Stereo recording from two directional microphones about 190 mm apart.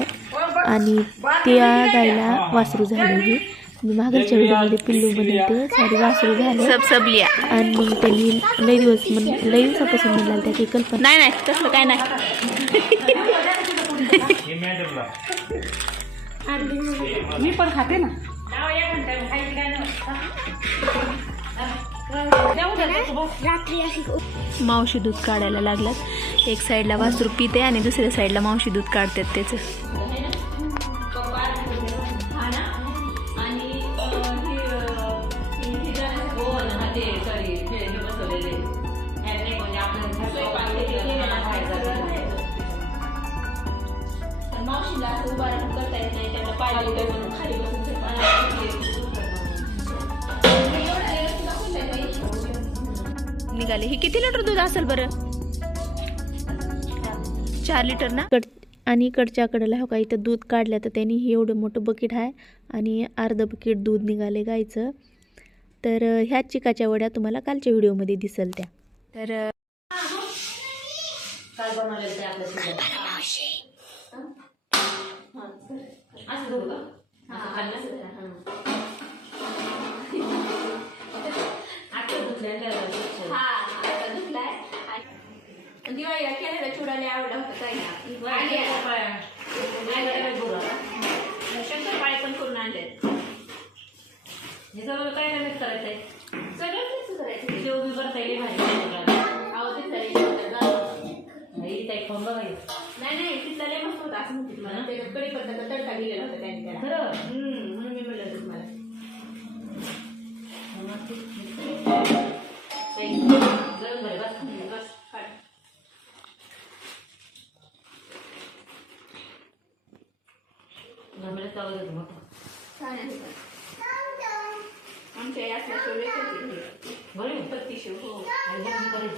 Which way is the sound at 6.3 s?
Centre (ahead or behind).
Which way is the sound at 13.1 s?
15° right (ahead or behind).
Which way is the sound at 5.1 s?
15° left (ahead or behind).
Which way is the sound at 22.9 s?
55° left (ahead or behind).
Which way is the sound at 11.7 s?
20° right (ahead or behind).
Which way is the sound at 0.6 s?
Centre (ahead or behind).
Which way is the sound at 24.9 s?
35° left (ahead or behind).